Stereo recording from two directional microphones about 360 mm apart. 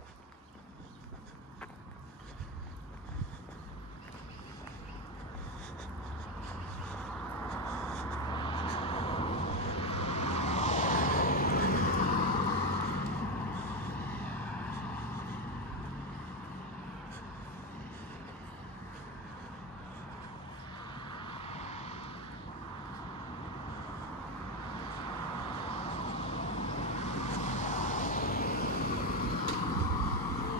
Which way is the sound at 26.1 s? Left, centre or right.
Centre.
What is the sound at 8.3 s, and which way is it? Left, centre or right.
Vehicle, centre.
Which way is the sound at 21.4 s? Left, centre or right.
Centre.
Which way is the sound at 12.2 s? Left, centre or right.
Left.